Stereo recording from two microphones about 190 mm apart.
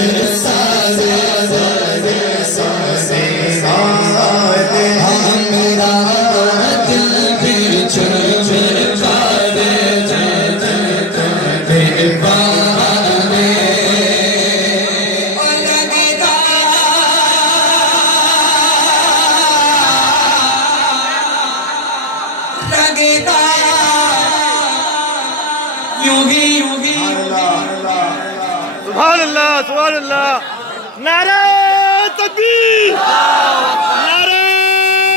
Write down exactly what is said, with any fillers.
नारा तकबीर।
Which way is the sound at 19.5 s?
40° left (ahead or behind).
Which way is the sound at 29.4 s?
10° right (ahead or behind).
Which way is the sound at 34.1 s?
35° left (ahead or behind).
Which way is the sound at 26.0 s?
40° left (ahead or behind).